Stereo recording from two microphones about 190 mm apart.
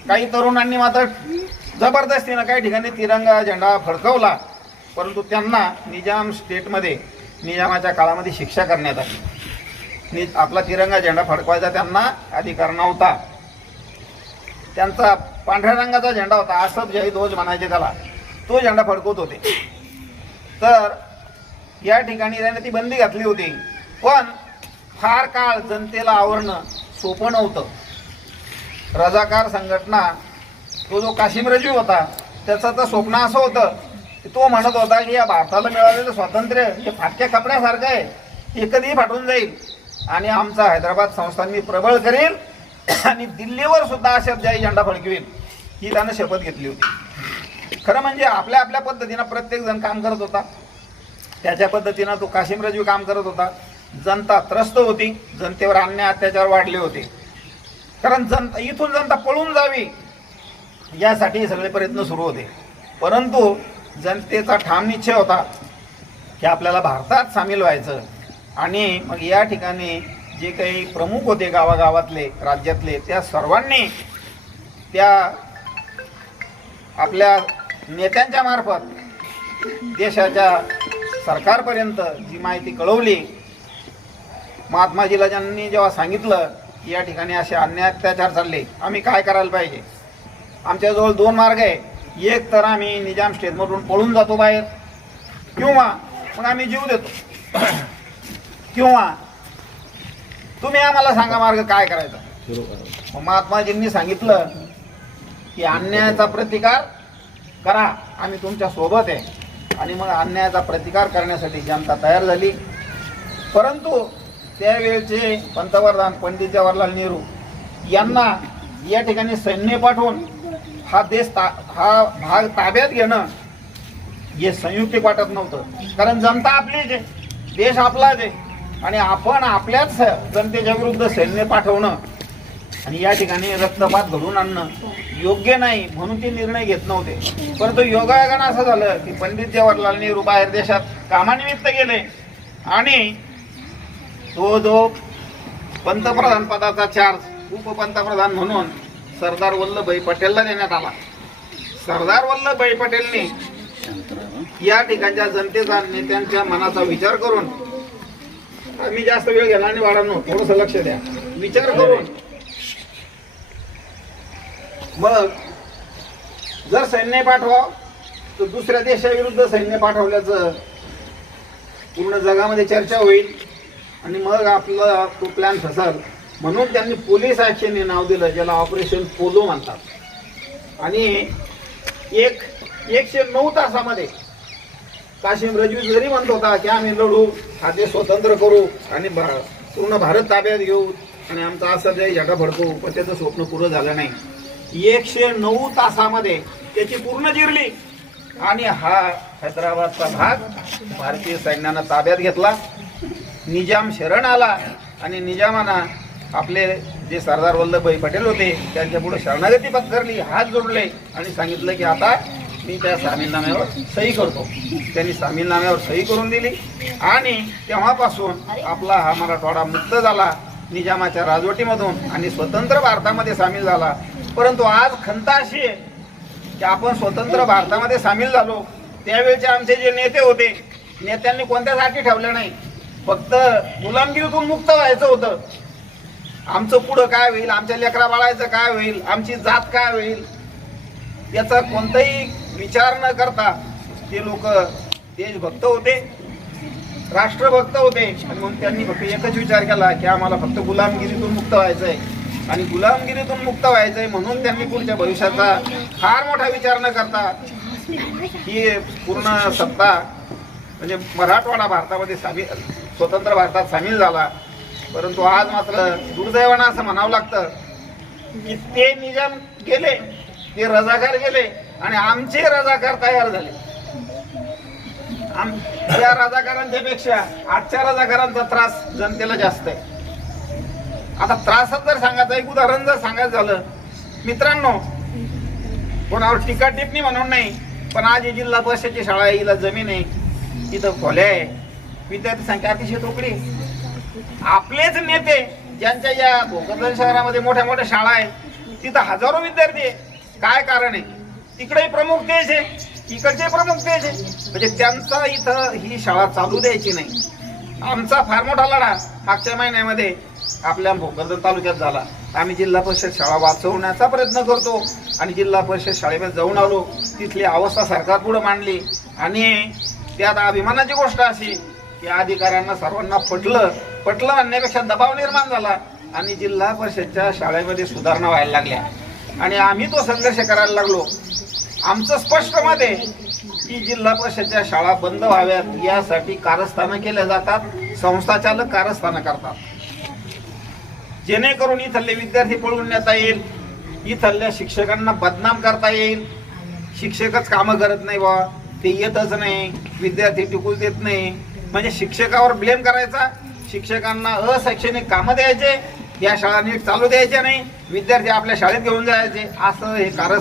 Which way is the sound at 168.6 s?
15° right (ahead or behind).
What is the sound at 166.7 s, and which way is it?
A man's voice, 15° right (ahead or behind).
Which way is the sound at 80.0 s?
Centre (ahead or behind).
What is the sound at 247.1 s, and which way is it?
A man's voice, centre (ahead or behind).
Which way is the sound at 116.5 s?
20° left (ahead or behind).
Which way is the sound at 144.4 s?
5° left (ahead or behind).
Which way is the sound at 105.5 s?
5° left (ahead or behind).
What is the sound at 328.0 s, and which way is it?
Speech, centre (ahead or behind).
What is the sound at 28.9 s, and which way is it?
A man's voice, centre (ahead or behind).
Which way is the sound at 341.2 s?
Centre (ahead or behind).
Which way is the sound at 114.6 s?
15° left (ahead or behind).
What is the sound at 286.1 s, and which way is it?
A man's voice, centre (ahead or behind).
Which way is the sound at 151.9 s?
Centre (ahead or behind).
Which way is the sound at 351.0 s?
Centre (ahead or behind).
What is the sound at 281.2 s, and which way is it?
A man's voice, centre (ahead or behind).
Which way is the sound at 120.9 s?
15° left (ahead or behind).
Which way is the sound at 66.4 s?
Centre (ahead or behind).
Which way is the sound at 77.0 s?
Centre (ahead or behind).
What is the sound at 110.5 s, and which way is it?
Speech, 15° left (ahead or behind).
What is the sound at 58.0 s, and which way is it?
A man's voice, centre (ahead or behind).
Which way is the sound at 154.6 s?
10° right (ahead or behind).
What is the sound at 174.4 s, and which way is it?
A man's voice, 15° right (ahead or behind).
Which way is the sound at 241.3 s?
Centre (ahead or behind).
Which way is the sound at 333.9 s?
Centre (ahead or behind).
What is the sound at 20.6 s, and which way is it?
A man's voice, centre (ahead or behind).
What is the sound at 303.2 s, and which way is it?
A man's voice, centre (ahead or behind).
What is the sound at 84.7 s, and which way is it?
A man's voice, centre (ahead or behind).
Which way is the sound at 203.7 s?
5° left (ahead or behind).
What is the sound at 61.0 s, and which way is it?
A man's voice, centre (ahead or behind).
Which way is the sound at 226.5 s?
Centre (ahead or behind).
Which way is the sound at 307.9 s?
Centre (ahead or behind).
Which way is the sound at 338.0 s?
5° left (ahead or behind).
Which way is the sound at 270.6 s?
Centre (ahead or behind).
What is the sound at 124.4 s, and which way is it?
A man's voice, 5° left (ahead or behind).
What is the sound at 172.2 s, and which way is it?
A man's voice, 15° right (ahead or behind).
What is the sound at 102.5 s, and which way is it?
Speech, 35° left (ahead or behind).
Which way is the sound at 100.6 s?
Centre (ahead or behind).